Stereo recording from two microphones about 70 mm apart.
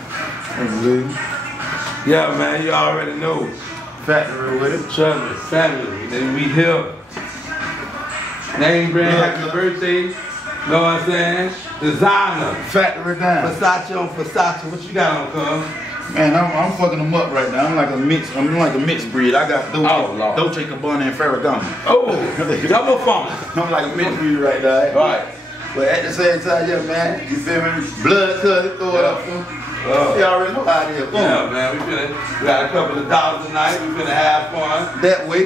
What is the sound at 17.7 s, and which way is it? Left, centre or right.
A man's voice, centre.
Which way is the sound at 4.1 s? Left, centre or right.
Right.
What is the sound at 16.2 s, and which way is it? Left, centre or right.
Speech, centre.